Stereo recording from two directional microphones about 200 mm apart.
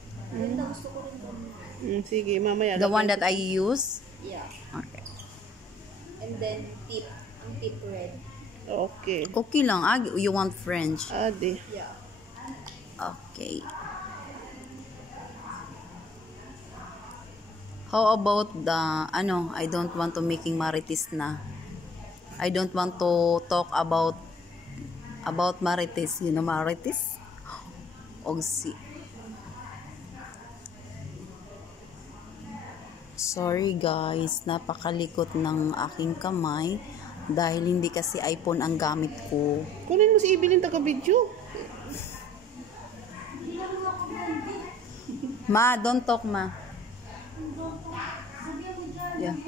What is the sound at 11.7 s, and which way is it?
Speech, 50° right (ahead or behind).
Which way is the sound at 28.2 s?
Centre (ahead or behind).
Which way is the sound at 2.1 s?
35° right (ahead or behind).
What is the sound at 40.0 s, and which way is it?
A woman's voice, 35° right (ahead or behind).